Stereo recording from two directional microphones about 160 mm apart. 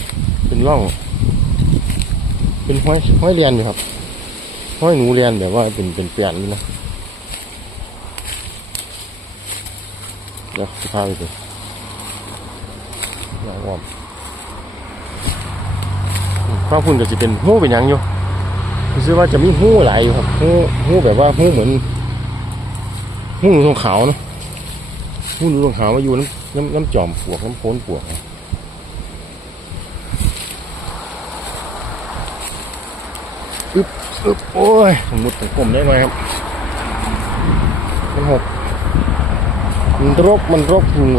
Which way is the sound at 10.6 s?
30° right (ahead or behind).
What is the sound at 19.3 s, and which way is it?
Speech, 30° right (ahead or behind).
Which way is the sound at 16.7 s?
30° right (ahead or behind).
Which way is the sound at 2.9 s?
40° right (ahead or behind).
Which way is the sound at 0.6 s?
30° right (ahead or behind).